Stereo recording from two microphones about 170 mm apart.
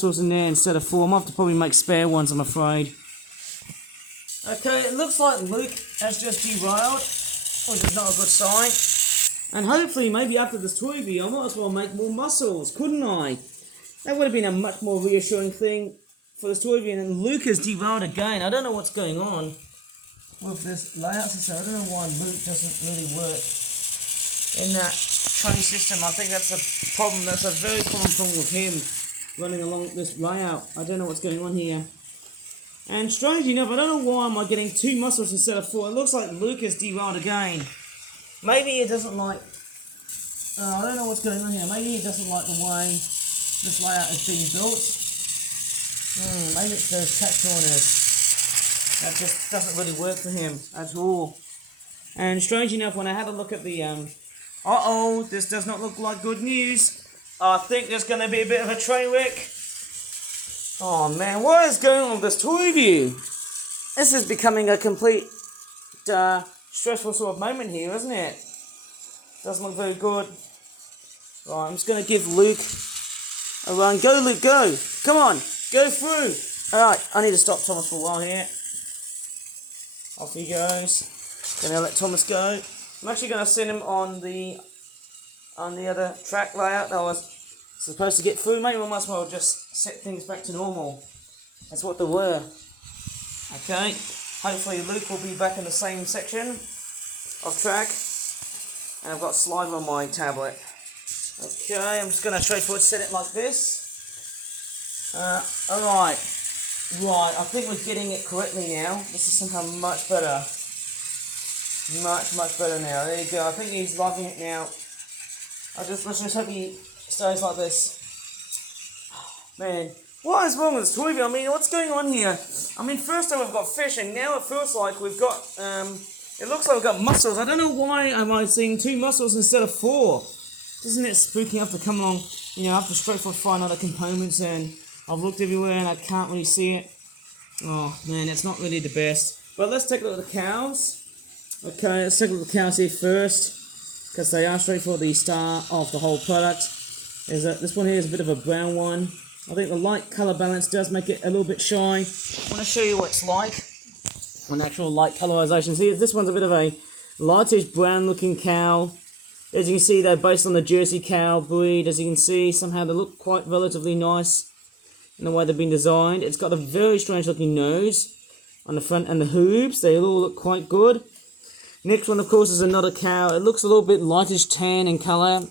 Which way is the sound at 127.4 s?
35° left (ahead or behind).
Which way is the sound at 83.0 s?
10° left (ahead or behind).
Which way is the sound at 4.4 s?
30° left (ahead or behind).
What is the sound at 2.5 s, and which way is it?
Speech, 45° left (ahead or behind).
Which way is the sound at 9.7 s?
25° left (ahead or behind).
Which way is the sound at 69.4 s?
20° left (ahead or behind).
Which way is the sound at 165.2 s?
45° left (ahead or behind).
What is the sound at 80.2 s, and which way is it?
Speech, 35° left (ahead or behind).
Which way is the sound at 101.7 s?
5° left (ahead or behind).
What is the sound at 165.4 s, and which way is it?
Speech, 35° left (ahead or behind).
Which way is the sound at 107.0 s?
40° left (ahead or behind).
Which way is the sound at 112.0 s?
10° left (ahead or behind).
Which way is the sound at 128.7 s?
55° left (ahead or behind).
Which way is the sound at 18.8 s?
25° left (ahead or behind).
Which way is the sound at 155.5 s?
30° left (ahead or behind).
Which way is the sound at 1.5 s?
20° left (ahead or behind).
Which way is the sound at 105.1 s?
25° left (ahead or behind).